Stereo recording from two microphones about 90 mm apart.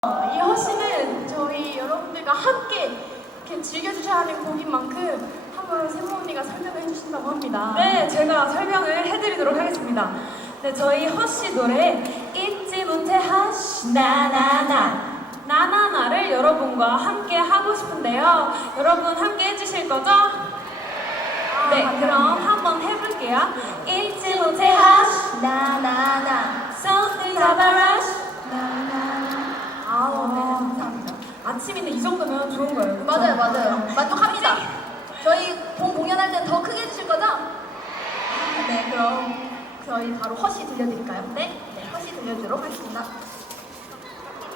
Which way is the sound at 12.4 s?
15° right (ahead or behind).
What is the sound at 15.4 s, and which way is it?
A woman's voice, 20° right (ahead or behind).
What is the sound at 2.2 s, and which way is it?
A woman's voice, 20° right (ahead or behind).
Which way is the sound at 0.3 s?
20° right (ahead or behind).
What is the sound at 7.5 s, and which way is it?
A woman's voice, 20° right (ahead or behind).